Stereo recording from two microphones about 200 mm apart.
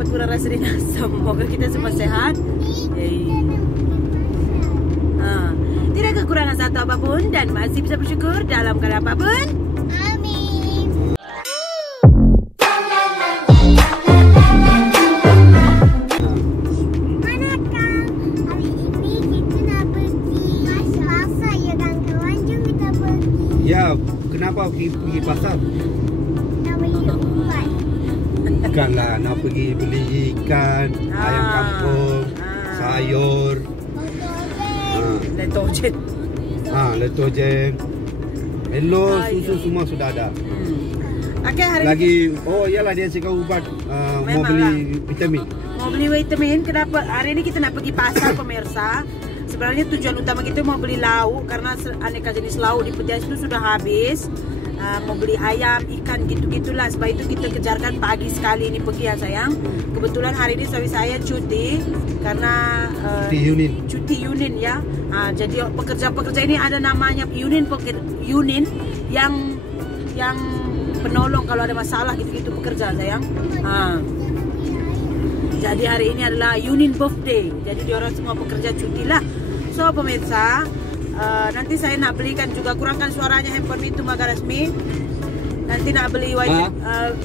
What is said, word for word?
Kurang rasa rin semoga kita semua sehat. Ha. Tidak kekurangan satu apapun dan masih bisa bersyukur dalam keadaan apapun. Amin. Manakah hari ini kita nak pergi pasar ya kawan-kawan? Jom kita pergi. Ya, kenapa pergi pergi pasar? Nak beli ubat. Bukanlah nak pergi beli ikan, ah, ayam kampung, ah, sayur, letogen, ah, letogen, hello, susu semua sudah ada. Hmm. Okay, hari lagi, ini, oh iyalah dia cakap ubat, uh, mau beli lah. vitamin. Mau beli vitamin, kenapa? Hari ini kita nak pergi pasar pemirsa. Sebenarnya tujuan utama kita mau beli lauk karena aneka jenis lauk di Petias itu sudah habis. Uh, mau beli ayam, ikan gitu-gitulah. Sebab itu kita kejarkan pagi sekali ini pergi ya sayang. Kebetulan hari ini suami saya cuti karena uh, cuti Yunin. Cuti Yunin ya. Uh, jadi pekerja-pekerja ini ada namanya Yunin Yunin yang yang penolong kalau ada masalah gitu-gitu pekerja sayang. Uh, jadi hari ini adalah Yunin birthday. Jadi diorang semua pekerja cuti lah. So pemirsa, Uh, nanti saya nak belikan juga, kurangkan suaranya handphone itu Maga Rasmi. Nanti nak beli wajib uh,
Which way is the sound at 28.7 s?
45° right (ahead or behind).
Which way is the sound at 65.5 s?
15° left (ahead or behind).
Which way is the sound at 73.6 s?
10° left (ahead or behind).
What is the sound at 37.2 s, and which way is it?
Speech, 55° right (ahead or behind).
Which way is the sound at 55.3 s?
10° left (ahead or behind).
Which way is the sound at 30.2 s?
50° right (ahead or behind).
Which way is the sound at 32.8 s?
50° right (ahead or behind).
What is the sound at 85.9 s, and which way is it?
Speech, 15° left (ahead or behind).